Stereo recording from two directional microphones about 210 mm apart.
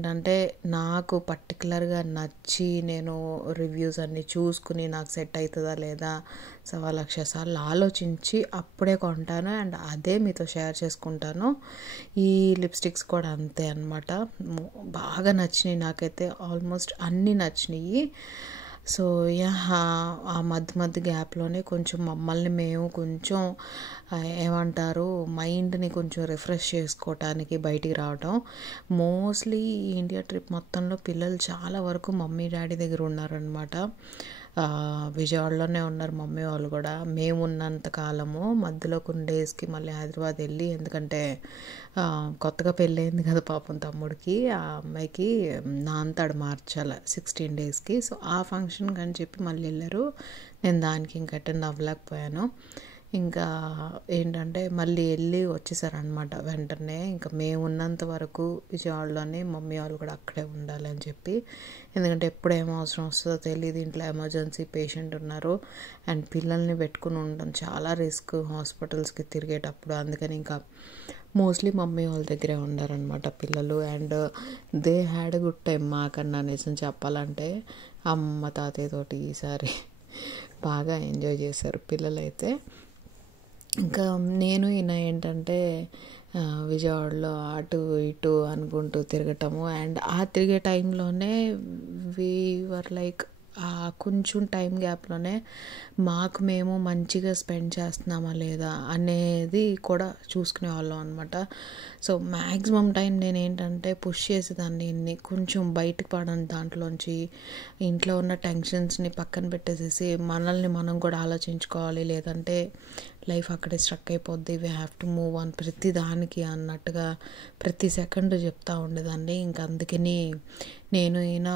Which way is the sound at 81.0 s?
20° right (ahead or behind).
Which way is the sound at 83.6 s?
20° right (ahead or behind).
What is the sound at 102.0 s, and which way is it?
Speech, 20° right (ahead or behind).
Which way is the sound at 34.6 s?
20° right (ahead or behind).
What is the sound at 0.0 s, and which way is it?
Speech, 15° right (ahead or behind).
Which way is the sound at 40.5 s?
15° right (ahead or behind).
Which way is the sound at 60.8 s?
15° right (ahead or behind).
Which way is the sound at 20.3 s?
15° right (ahead or behind).